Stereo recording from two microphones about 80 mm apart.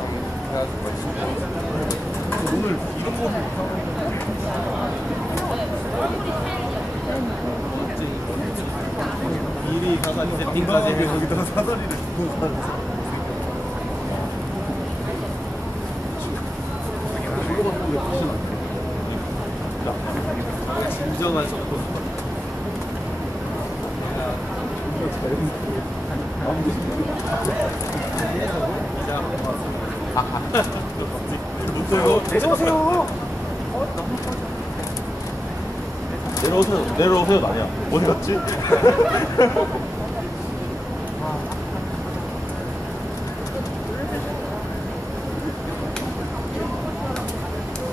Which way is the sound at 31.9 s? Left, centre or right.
Left.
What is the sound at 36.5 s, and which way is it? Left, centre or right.
Speech, left.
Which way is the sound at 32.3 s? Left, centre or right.
Left.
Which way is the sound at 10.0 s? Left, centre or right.
Left.